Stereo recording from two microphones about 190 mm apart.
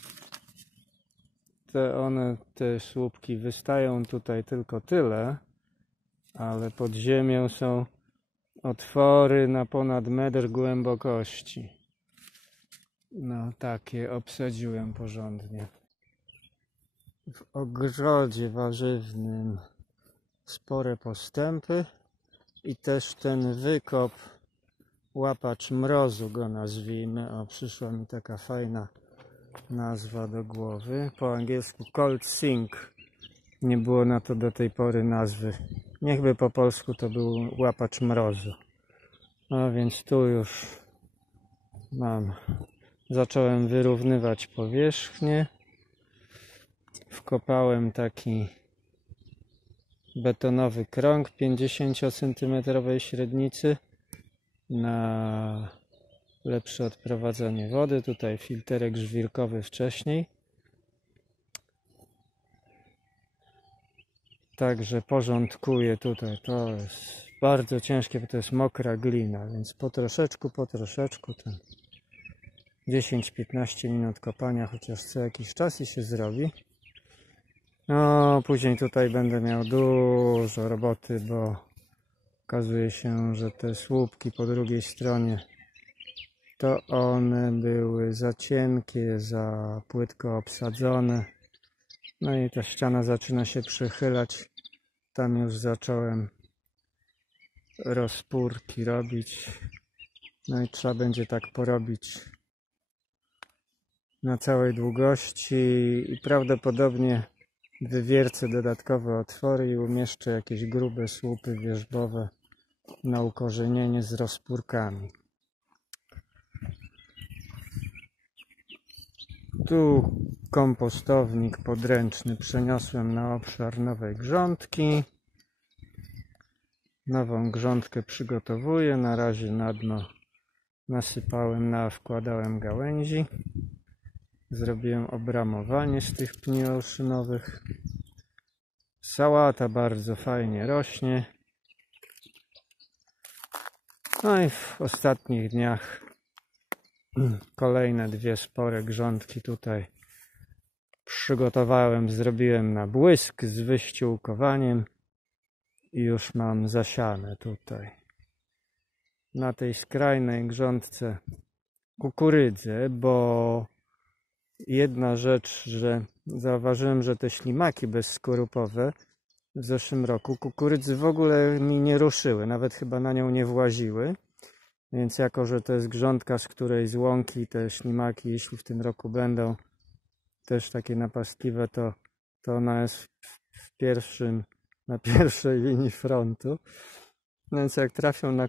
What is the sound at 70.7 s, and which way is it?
Speech, 15° left (ahead or behind).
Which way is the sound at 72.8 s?
10° left (ahead or behind).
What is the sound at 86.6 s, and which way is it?
Speech, 20° left (ahead or behind).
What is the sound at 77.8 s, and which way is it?
Speech, 10° left (ahead or behind).